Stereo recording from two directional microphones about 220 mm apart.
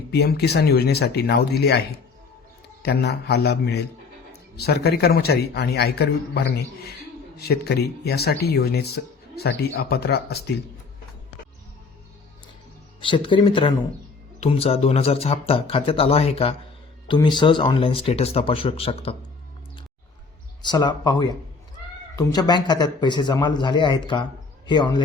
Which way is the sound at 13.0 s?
25° left (ahead or behind).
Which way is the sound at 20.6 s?
20° left (ahead or behind).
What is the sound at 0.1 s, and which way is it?
A man's voice, 50° left (ahead or behind).